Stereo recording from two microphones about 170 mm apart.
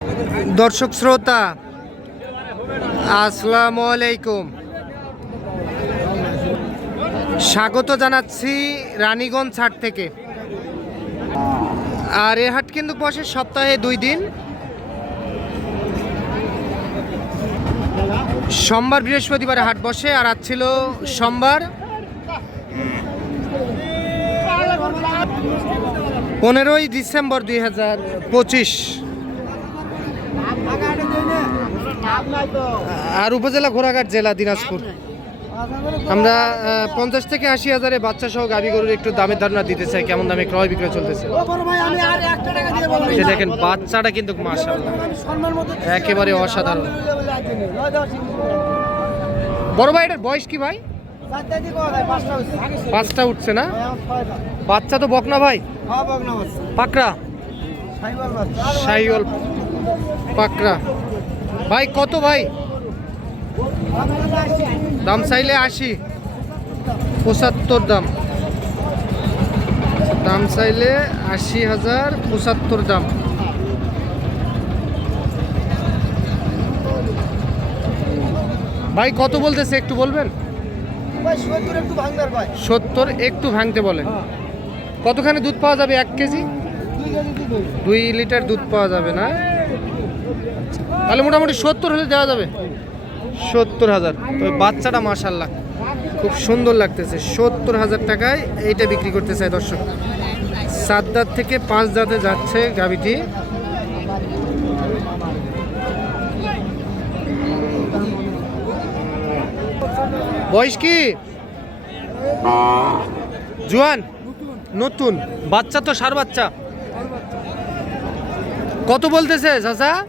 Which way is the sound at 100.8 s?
5° right (ahead or behind).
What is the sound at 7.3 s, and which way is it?
Speech, 5° right (ahead or behind).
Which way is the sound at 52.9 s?
10° right (ahead or behind).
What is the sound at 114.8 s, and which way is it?
Speech, 20° right (ahead or behind).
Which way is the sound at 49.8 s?
5° right (ahead or behind).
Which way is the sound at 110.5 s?
5° left (ahead or behind).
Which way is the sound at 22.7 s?
50° right (ahead or behind).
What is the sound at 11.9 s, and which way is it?
Speech, centre (ahead or behind).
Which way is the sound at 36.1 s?
5° left (ahead or behind).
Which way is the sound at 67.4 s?
Centre (ahead or behind).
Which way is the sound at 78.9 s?
Centre (ahead or behind).